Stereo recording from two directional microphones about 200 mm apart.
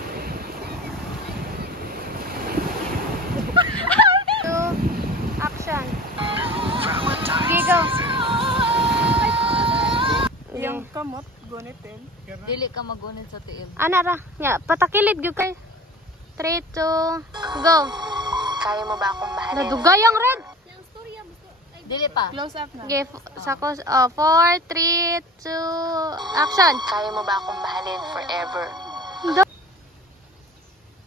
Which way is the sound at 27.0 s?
Centre (ahead or behind).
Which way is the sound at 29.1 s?
Centre (ahead or behind).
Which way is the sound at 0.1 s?
50° right (ahead or behind).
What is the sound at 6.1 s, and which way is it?
Music, 25° right (ahead or behind).